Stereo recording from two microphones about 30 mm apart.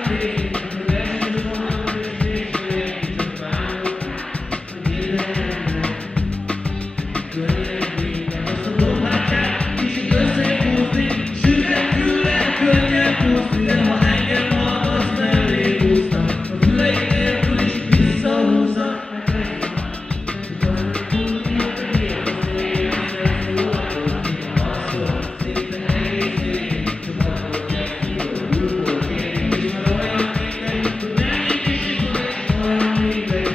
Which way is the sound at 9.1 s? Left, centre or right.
Left.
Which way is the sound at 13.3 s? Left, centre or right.
Left.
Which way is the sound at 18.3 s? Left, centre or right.
Centre.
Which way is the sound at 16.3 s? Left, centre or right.
Left.